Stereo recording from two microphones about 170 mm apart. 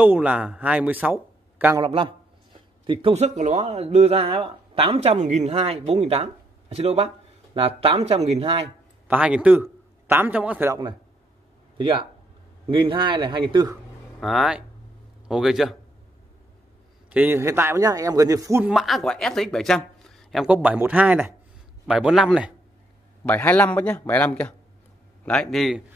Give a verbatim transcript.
Đâu là hai mươi sáu, cao năm mươi lăm. Thì công suất của nó đưa ra tám trăm nghìn hai trăm, bốn nghìn tám trăm. Xin lỗi bác, là tám trăm nghìn hai trăm và hai nghìn bốn trăm. tám trăm oát khởi động này. Thấy chưa ạ? một nghìn hai trăm này, hai nghìn bốn trăm. Đấy. Ok chưa? Thì hiện tại nhá, em gần như full mã của ét ích bảy trăm. Em có bảy một hai này, bảy bốn năm này, bảy hai lăm bác nhá, bảy hai lăm kia. Đấy thì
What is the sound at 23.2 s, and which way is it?
Speech, 10° left (ahead or behind).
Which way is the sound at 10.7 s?
25° right (ahead or behind).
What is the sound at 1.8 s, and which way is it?
Speech, 30° right (ahead or behind).